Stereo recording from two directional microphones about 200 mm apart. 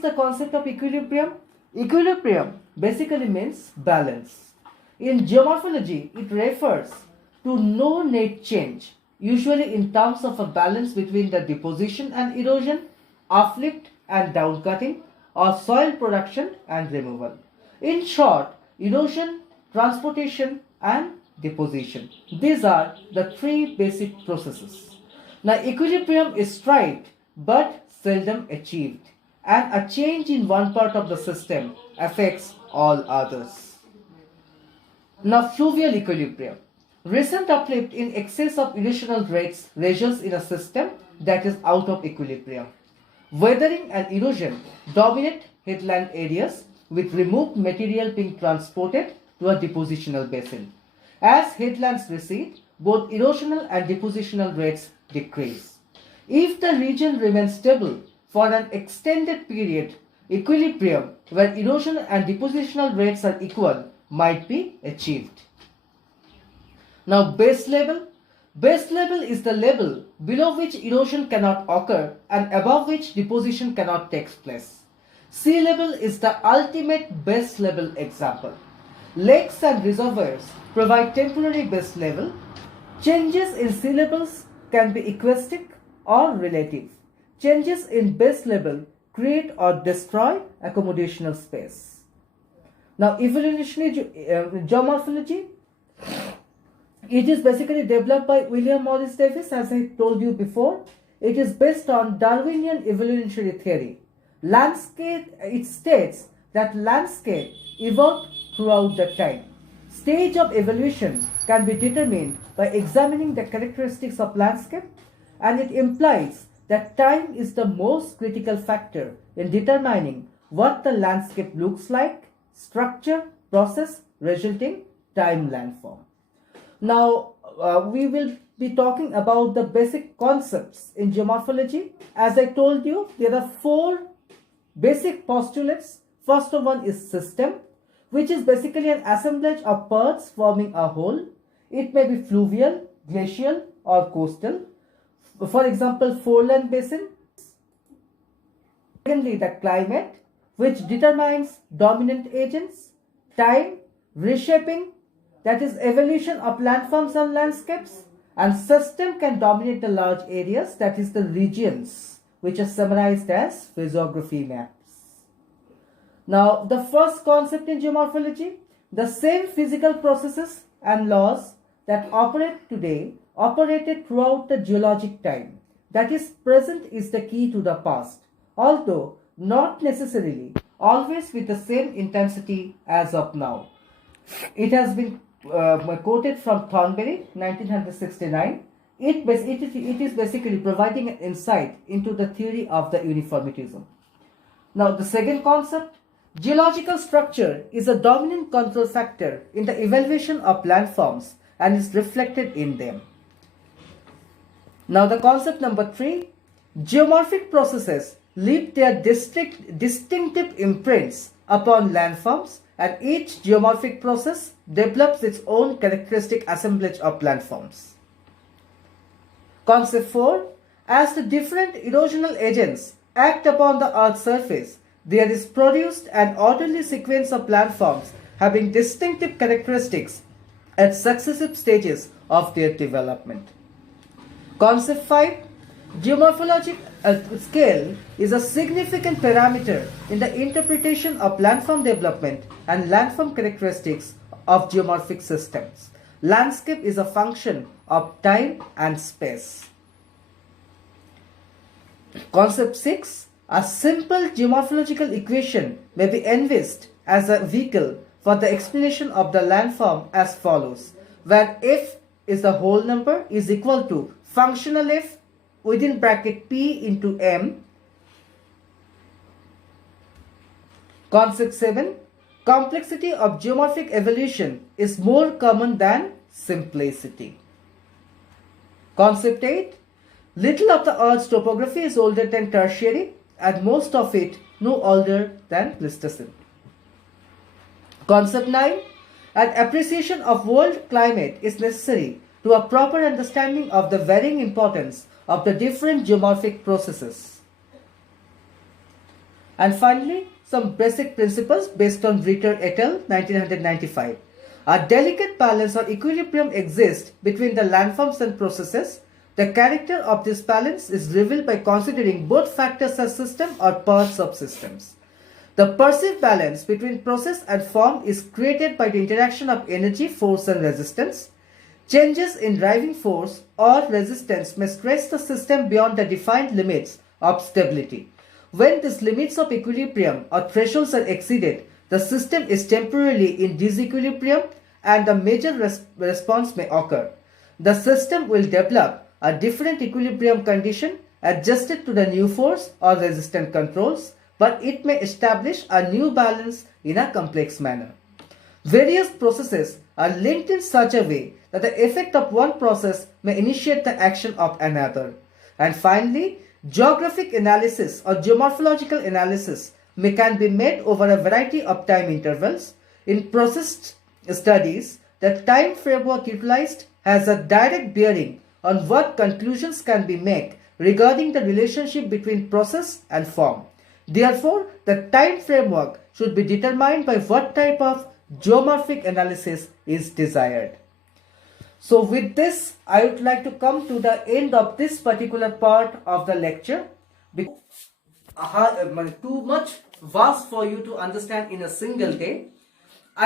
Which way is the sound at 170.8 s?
15° right (ahead or behind).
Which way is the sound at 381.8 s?
20° right (ahead or behind).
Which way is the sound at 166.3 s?
20° right (ahead or behind).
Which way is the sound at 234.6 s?
20° right (ahead or behind).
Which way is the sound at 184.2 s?
45° right (ahead or behind).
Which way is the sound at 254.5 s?
20° right (ahead or behind).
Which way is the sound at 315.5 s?
15° right (ahead or behind).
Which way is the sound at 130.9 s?
15° right (ahead or behind).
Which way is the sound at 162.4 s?
15° right (ahead or behind).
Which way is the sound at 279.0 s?
20° right (ahead or behind).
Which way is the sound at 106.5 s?
10° right (ahead or behind).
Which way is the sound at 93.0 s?
15° right (ahead or behind).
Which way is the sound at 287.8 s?
20° right (ahead or behind).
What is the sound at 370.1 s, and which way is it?
Speech, 20° right (ahead or behind).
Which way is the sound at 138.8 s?
15° right (ahead or behind).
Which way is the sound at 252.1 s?
20° right (ahead or behind).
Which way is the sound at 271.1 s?
20° right (ahead or behind).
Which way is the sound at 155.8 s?
15° right (ahead or behind).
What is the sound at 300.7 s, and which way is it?
Speech, 20° right (ahead or behind).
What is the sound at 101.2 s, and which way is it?
Speech, 15° right (ahead or behind).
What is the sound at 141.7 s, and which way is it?
A woman's voice, 15° right (ahead or behind).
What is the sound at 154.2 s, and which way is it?
A woman's voice, 15° right (ahead or behind).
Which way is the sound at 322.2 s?
20° right (ahead or behind).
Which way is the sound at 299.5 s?
20° right (ahead or behind).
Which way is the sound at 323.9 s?
15° right (ahead or behind).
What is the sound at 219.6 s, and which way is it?
A woman's voice, 20° right (ahead or behind).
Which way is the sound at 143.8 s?
15° right (ahead or behind).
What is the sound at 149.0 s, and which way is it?
A woman's voice, 10° right (ahead or behind).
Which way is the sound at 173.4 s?
15° right (ahead or behind).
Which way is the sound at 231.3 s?
15° right (ahead or behind).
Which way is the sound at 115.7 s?
15° right (ahead or behind).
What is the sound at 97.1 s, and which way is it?
Speech, 15° right (ahead or behind).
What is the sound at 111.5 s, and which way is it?
Speech, 15° right (ahead or behind).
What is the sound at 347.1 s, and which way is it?
Speech, 20° right (ahead or behind).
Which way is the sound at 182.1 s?
15° right (ahead or behind).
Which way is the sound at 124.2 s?
15° right (ahead or behind).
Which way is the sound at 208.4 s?
20° right (ahead or behind).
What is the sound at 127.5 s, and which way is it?
Speech, 10° right (ahead or behind).